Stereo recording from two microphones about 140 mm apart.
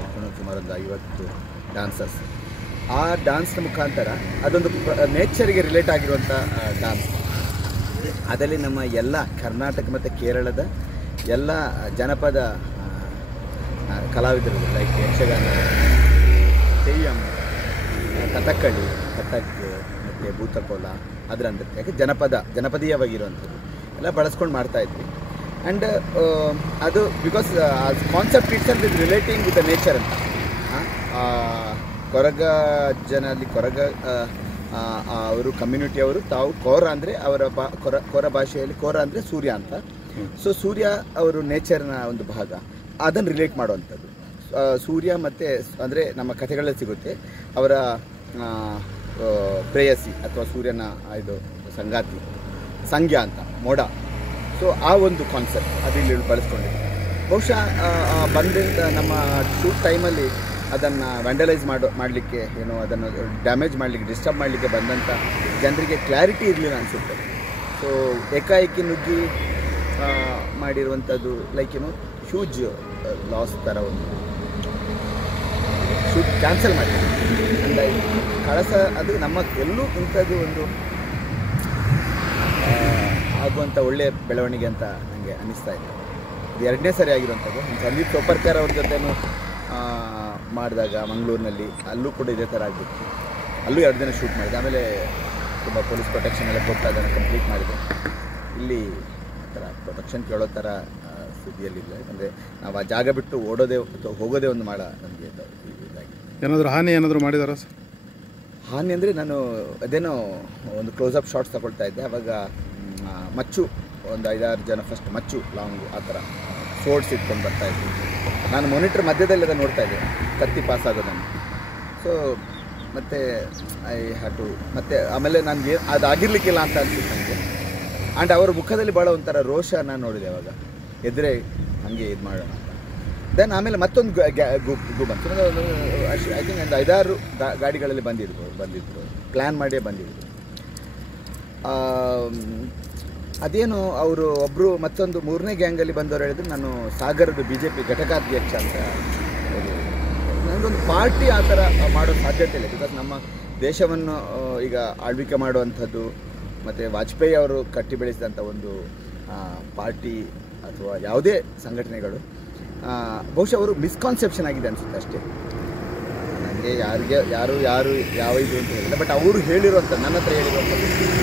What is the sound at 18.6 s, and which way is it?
Speech, 35° right (ahead or behind).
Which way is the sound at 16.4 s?
45° right (ahead or behind).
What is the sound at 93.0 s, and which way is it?
Vehicle, 50° right (ahead or behind).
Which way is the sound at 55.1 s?
35° right (ahead or behind).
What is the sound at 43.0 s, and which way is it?
Speech, 5° left (ahead or behind).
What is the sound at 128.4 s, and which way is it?
Speech, 5° left (ahead or behind).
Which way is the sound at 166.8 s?
30° right (ahead or behind).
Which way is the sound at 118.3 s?
50° right (ahead or behind).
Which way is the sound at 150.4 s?
15° right (ahead or behind).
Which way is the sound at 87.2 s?
45° right (ahead or behind).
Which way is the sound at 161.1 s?
5° left (ahead or behind).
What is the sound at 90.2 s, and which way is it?
Speech, 10° left (ahead or behind).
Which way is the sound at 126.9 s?
90° right.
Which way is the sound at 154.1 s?
Centre (ahead or behind).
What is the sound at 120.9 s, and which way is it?
Vehicle, 35° right (ahead or behind).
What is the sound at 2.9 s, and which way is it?
Speech, 5° left (ahead or behind).